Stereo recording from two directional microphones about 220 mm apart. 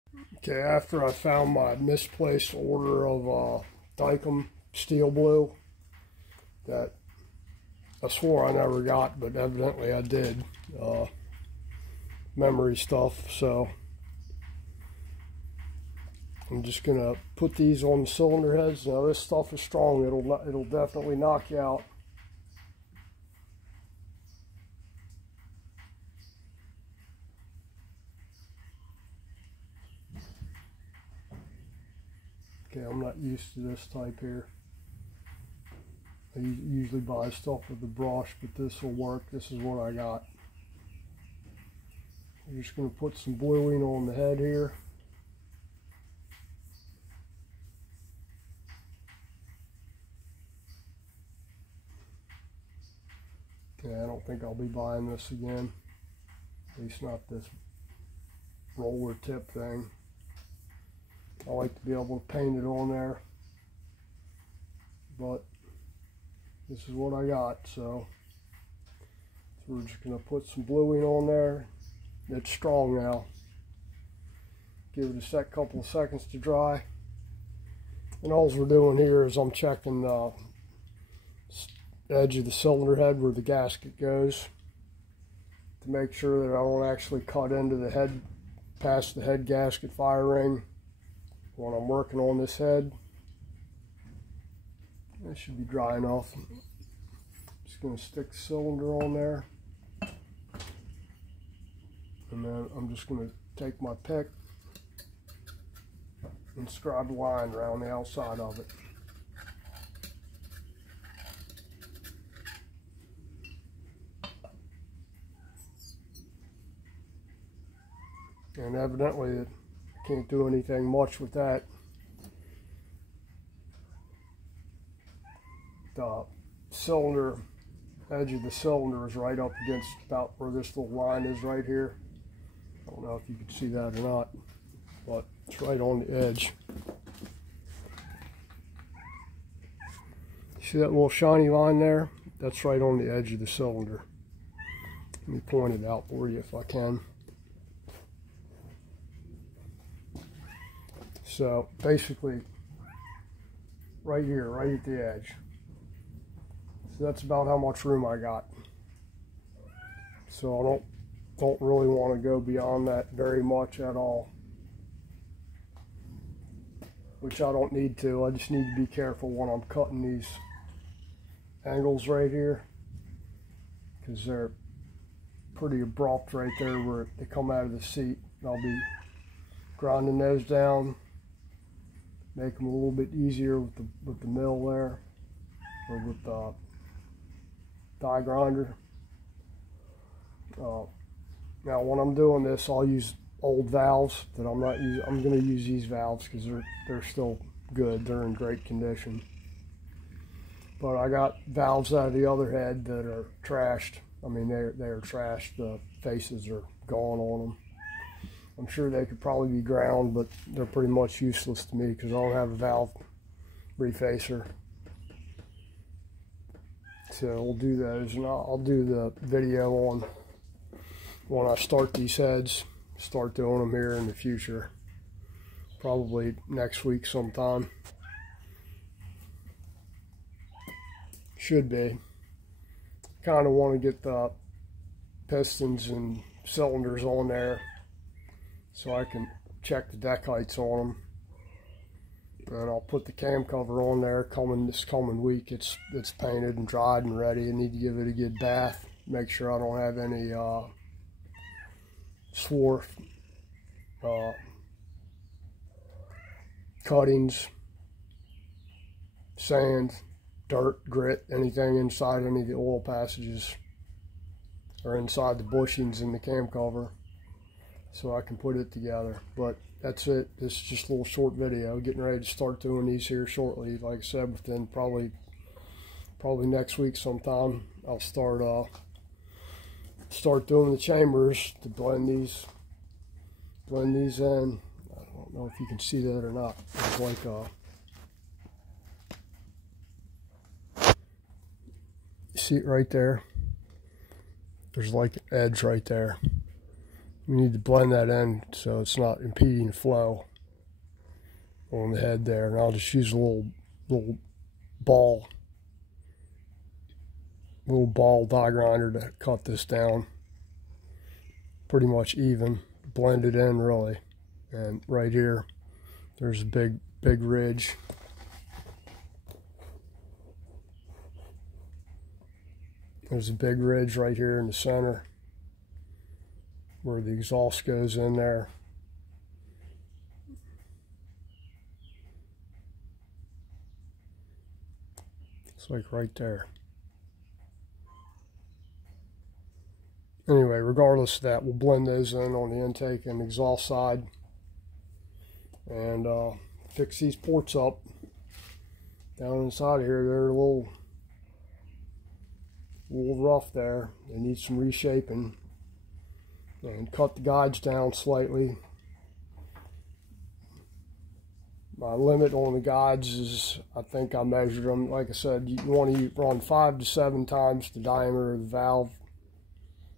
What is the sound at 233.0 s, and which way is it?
Speech, 10° left (ahead or behind).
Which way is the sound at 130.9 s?
10° left (ahead or behind).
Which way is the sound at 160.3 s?
15° left (ahead or behind).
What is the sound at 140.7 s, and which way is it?
Speech, 10° left (ahead or behind).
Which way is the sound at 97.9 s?
Centre (ahead or behind).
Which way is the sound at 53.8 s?
5° left (ahead or behind).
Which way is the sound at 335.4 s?
20° left (ahead or behind).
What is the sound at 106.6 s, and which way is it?
Speech, centre (ahead or behind).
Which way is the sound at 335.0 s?
25° left (ahead or behind).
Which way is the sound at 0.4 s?
10° left (ahead or behind).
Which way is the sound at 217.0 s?
10° left (ahead or behind).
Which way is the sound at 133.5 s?
10° left (ahead or behind).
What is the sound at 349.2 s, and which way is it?
Speech, 15° left (ahead or behind).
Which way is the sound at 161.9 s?
15° left (ahead or behind).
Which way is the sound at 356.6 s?
20° left (ahead or behind).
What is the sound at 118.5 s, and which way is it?
Speech, centre (ahead or behind).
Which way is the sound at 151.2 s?
30° left (ahead or behind).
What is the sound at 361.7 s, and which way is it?
Speech, 25° left (ahead or behind).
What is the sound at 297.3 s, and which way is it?
Speech, 20° left (ahead or behind).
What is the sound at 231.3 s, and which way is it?
Speech, 35° left (ahead or behind).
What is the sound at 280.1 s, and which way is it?
Speech, 30° left (ahead or behind).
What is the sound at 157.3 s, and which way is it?
Speech, centre (ahead or behind).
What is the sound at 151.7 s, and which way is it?
Speech, 10° left (ahead or behind).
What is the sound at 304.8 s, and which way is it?
Speech, 25° left (ahead or behind).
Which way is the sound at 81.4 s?
20° left (ahead or behind).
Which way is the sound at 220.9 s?
25° left (ahead or behind).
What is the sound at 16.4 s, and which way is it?
Speech, 30° left (ahead or behind).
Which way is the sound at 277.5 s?
35° left (ahead or behind).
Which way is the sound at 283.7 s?
25° left (ahead or behind).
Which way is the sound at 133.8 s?
20° left (ahead or behind).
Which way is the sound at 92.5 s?
15° left (ahead or behind).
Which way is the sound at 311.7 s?
30° left (ahead or behind).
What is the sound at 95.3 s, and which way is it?
Speech, centre (ahead or behind).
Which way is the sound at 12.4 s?
30° left (ahead or behind).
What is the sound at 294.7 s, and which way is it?
Speech, 20° left (ahead or behind).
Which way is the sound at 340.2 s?
25° left (ahead or behind).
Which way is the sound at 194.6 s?
Centre (ahead or behind).